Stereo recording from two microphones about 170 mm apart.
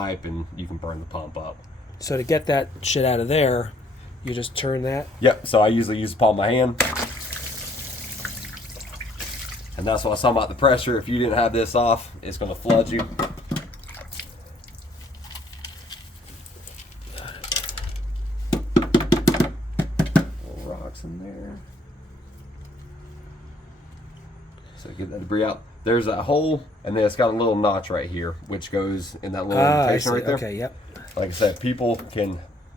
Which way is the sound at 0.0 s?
25° left (ahead or behind).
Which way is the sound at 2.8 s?
40° left (ahead or behind).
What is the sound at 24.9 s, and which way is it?
Speech, 25° left (ahead or behind).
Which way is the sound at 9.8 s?
30° left (ahead or behind).